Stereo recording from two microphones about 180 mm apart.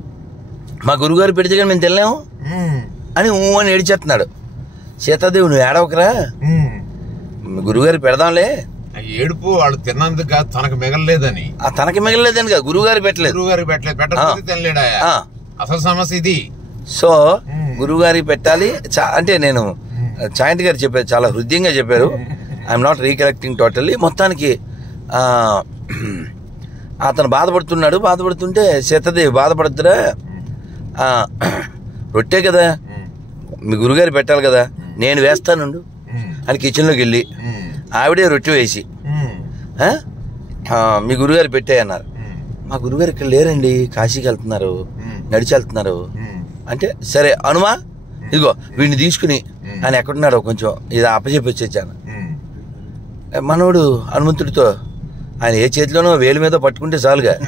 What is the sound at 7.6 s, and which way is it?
Speech, 5° right (ahead or behind).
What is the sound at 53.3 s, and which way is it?
Speech, 10° right (ahead or behind).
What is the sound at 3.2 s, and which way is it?
A man's voice, 5° right (ahead or behind).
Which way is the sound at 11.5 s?
5° right (ahead or behind).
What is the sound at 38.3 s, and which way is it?
Speech, 5° right (ahead or behind).